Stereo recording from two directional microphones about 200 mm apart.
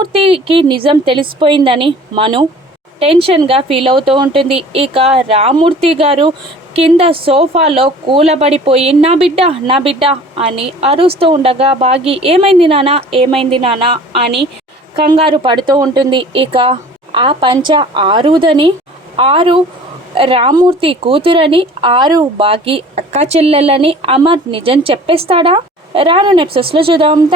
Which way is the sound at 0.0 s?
25° right (ahead or behind).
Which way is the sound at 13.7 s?
25° right (ahead or behind).